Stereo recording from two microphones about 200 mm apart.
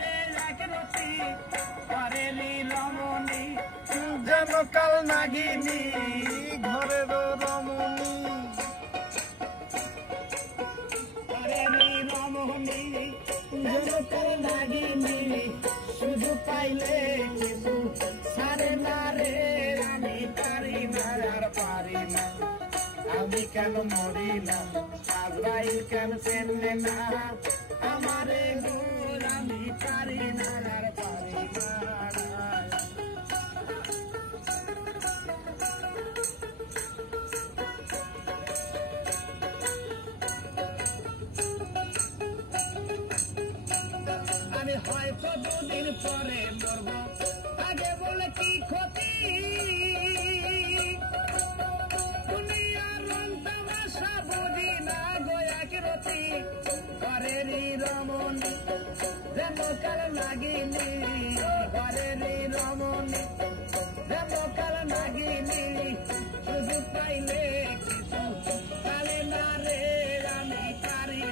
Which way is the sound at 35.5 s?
55° right (ahead or behind).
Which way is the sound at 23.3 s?
50° right (ahead or behind).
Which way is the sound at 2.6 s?
5° left (ahead or behind).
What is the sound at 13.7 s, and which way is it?
Music, 30° right (ahead or behind).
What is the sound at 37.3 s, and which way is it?
Music, 55° right (ahead or behind).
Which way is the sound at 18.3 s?
45° right (ahead or behind).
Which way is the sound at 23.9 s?
55° right (ahead or behind).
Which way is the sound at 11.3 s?
30° right (ahead or behind).